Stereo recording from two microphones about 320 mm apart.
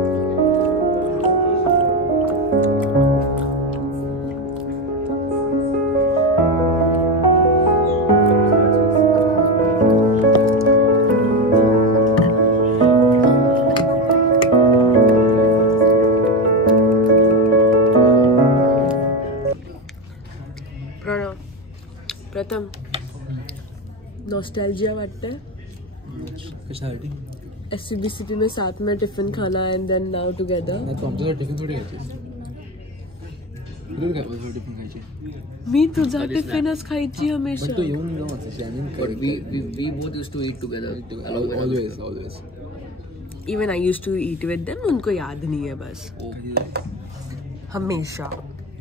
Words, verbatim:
प्रथम नॉस्टैल्जिया वाटतंय कशासाठी S C B C P में साथ में टिफिन खाना एंड देन नाउ टुगेदर तो आमचं टिफिन थोडी खायची तुला काय बोलतो टिफिन खायची मी तुझा टिफिनच खायची हमेशा पण तू येऊन जाऊ असं आणि but we we we both used to eat together always always even I used to eat with them उनको याद नहीं है बस हमेशा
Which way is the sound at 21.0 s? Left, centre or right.
Centre.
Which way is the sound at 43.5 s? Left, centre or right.
Centre.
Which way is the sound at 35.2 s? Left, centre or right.
Centre.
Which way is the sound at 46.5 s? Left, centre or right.
Right.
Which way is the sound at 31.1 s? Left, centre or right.
Centre.